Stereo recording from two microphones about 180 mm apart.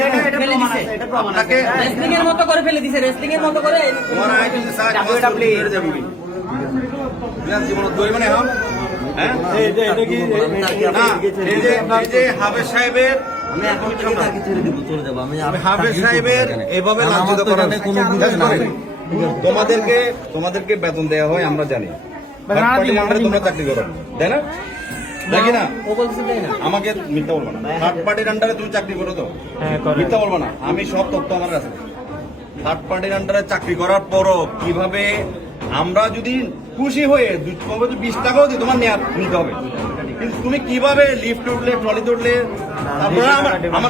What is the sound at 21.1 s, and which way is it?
A man's voice, 10° right (ahead or behind).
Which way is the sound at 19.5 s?
15° right (ahead or behind).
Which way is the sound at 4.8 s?
Centre (ahead or behind).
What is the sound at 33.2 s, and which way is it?
A man's voice, centre (ahead or behind).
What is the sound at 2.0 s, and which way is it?
Speech, 10° left (ahead or behind).